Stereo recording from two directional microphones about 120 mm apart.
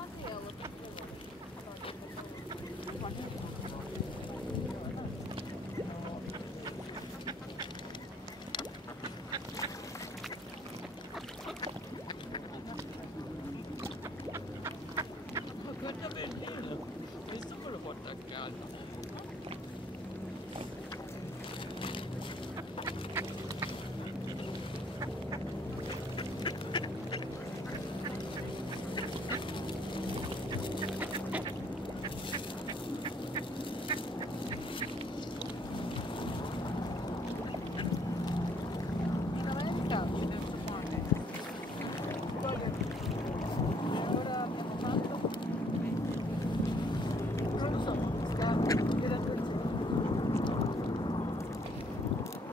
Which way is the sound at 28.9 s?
40° left (ahead or behind).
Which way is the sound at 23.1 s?
25° right (ahead or behind).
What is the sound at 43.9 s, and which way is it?
Boat, 40° left (ahead or behind).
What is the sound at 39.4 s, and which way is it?
Boat, 40° left (ahead or behind).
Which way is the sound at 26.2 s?
40° left (ahead or behind).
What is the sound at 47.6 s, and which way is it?
Boat, 40° left (ahead or behind).